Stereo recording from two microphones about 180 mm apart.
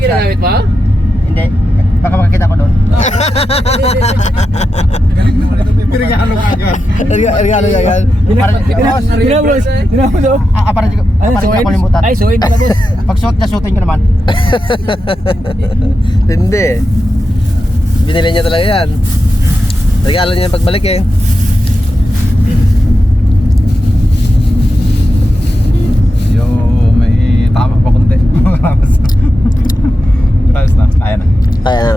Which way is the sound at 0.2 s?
60° right (ahead or behind).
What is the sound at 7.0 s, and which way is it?
Speech, 40° left (ahead or behind).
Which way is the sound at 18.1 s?
30° left (ahead or behind).